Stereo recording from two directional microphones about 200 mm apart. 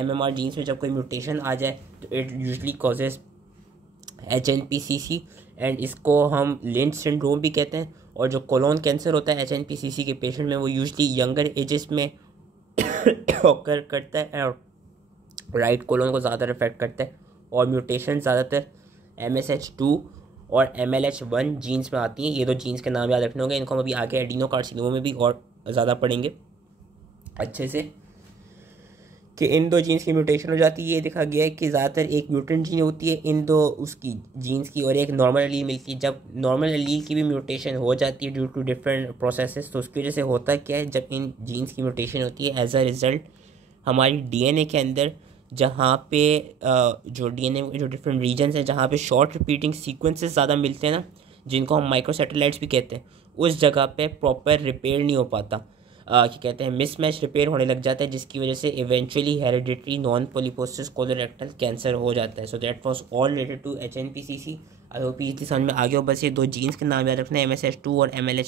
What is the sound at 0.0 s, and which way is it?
Speech, 25° right (ahead or behind).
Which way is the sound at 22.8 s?
5° right (ahead or behind).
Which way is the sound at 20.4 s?
5° right (ahead or behind).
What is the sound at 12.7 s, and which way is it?
Cough, 40° right (ahead or behind).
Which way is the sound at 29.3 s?
15° right (ahead or behind).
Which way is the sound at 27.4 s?
10° right (ahead or behind).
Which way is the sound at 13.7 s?
20° right (ahead or behind).